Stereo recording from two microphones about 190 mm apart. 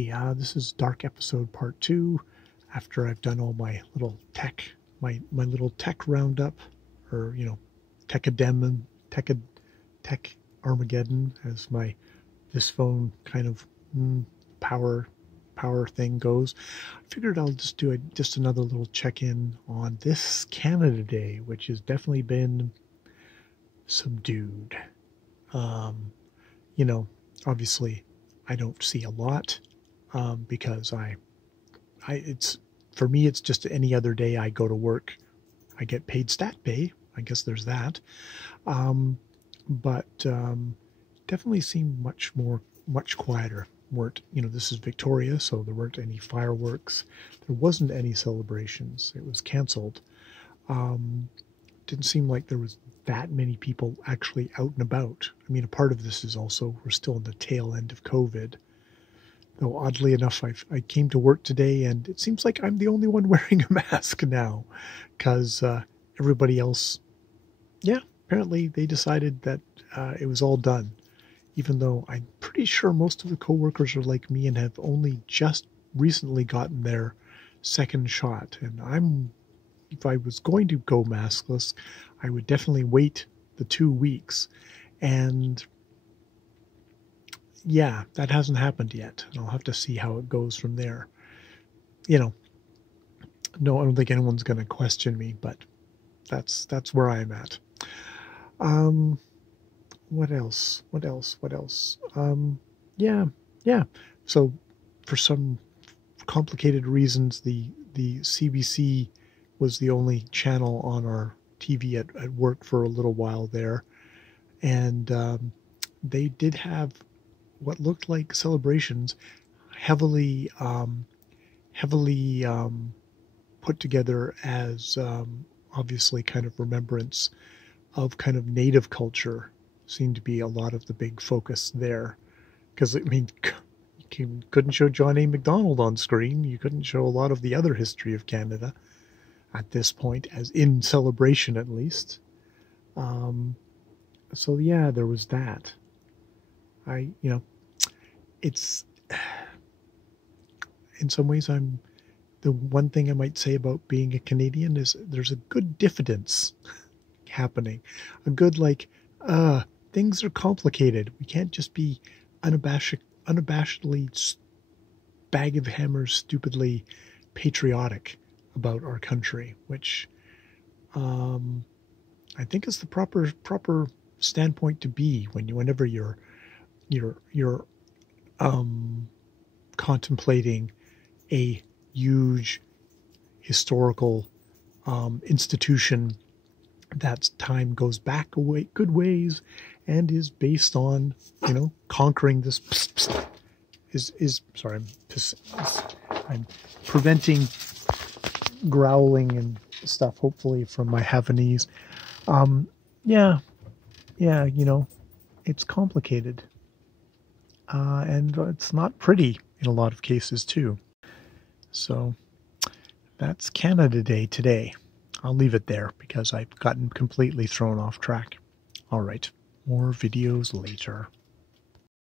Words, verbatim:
Yeah, this is Dark Episode Part two. After I've done all my little tech, my my little tech roundup, or you know, tech-a-dem, tech tech Armageddon, as my this phone kind of mm, power power thing goes. I figured I'll just do a, just another little check-in on this Canada Day, which has definitely been subdued. Um, you know, obviously, I don't see a lot. Um, because I, I, it's, for me, it's just any other day I go to work. I get paid stat pay. I guess there's that. Um, but um, definitely seemed much more, much quieter. Weren't, you know, this is Victoria, so there weren't any fireworks. There wasn't any celebrations. It was canceled. Um, didn't seem like there was that many people actually out and about. I mean, a part of this is also we're still in the tail end of COVID. Though oddly enough, I've, I came to work today and it seems like I'm the only one wearing a mask now, because uh, everybody else, yeah, apparently they decided that uh, it was all done. Even though I'm pretty sure most of the coworkers are like me and have only just recently gotten their second shot. And I'm, if I was going to go maskless, I would definitely wait the two weeks. And yeah, that hasn't happened yet. And I'll have to see how it goes from there. You know, no, I don't think anyone's going to question me, but that's that's where I'm at. Um, what else? What else? What else? Um, yeah, yeah. So, for some complicated reasons, the the C B C was the only channel on our T V at, at work for a little while there, and um, they did have what looked like celebrations, heavily, um, heavily um, put together as um, obviously kind of remembrance of kind of native culture. Seemed to be a lot of the big focus there, because I mean, you couldn't show John A. Macdonald on screen. You couldn't show a lot of the other history of Canada at this point, as in celebration at least. Um, so yeah, there was that. I, you know, it's, in some ways, I'm, the one thing I might say about being a Canadian is there's a good diffidence happening. A good, like, uh, things are complicated. We can't just be unabashed, unabashedly, bag of hammers, stupidly patriotic about our country, which, um, I think is the proper, proper standpoint to be when you, whenever you're, you're, you're, um, contemplating a huge historical, um, institution that's time goes back away good ways and is based on, you know, conquering this psst, psst, is, is, sorry, I'm, pissing, I'm preventing growling and stuff, hopefully from my Havanese. Um, yeah, yeah, you know, it's complicated. Uh, and it's not pretty in a lot of cases, too. So that's Canada Day today. I'll leave it there because I've gotten completely thrown off track. All right, more videos later.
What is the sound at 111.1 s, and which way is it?
Speech, centre (ahead or behind).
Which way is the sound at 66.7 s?
Centre (ahead or behind).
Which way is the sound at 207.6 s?
10° right (ahead or behind).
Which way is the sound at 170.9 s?
Centre (ahead or behind).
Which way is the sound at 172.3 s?
Centre (ahead or behind).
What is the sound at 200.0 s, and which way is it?
Speech, 20° right (ahead or behind).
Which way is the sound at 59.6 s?
5° right (ahead or behind).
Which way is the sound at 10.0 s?
15° right (ahead or behind).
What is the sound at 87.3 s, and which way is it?
Speech, centre (ahead or behind).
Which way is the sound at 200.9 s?
Centre (ahead or behind).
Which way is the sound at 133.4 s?
5° right (ahead or behind).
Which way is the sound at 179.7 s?
Centre (ahead or behind).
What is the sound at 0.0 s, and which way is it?
Speech, 5° left (ahead or behind).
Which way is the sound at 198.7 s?
20° right (ahead or behind).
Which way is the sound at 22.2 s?
10° right (ahead or behind).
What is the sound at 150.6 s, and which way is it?
Tick, centre (ahead or behind).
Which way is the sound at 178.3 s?
Centre (ahead or behind).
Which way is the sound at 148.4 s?
Centre (ahead or behind).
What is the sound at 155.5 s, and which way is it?
Speech, centre (ahead or behind).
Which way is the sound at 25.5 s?
Centre (ahead or behind).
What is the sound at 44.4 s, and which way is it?
Speech, centre (ahead or behind).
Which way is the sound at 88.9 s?
Centre (ahead or behind).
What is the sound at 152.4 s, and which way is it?
Speech, centre (ahead or behind).